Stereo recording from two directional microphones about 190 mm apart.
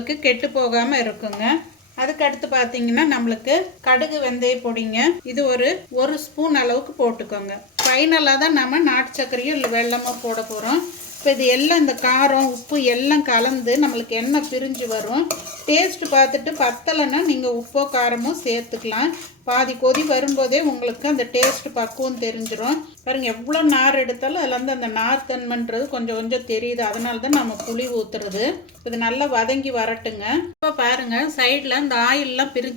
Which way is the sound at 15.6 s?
30° left (ahead or behind).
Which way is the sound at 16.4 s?
35° left (ahead or behind).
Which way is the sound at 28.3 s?
30° left (ahead or behind).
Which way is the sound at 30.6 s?
55° left (ahead or behind).